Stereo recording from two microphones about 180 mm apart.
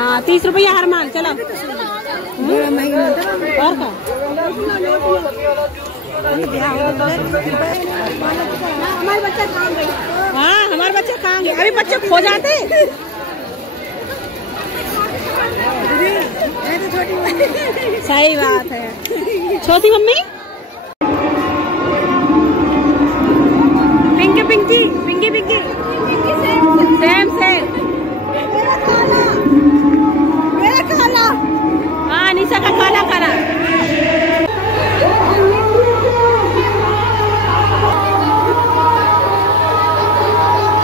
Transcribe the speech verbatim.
हाँ तीस रुपये हर माल। चलो और का हाँ हमारे बच्चे कहाँ गए? अभी बच्चे खो जाते। सही बात है। छोटी mummy Pinky Pinky Pinky Pinky same same मेरा खाना। हाँ निशा का खाना खाना।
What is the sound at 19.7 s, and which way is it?
A woman's voice, 30° left (ahead or behind).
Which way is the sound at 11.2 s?
25° left (ahead or behind).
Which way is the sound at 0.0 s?
25° left (ahead or behind).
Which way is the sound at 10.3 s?
35° left (ahead or behind).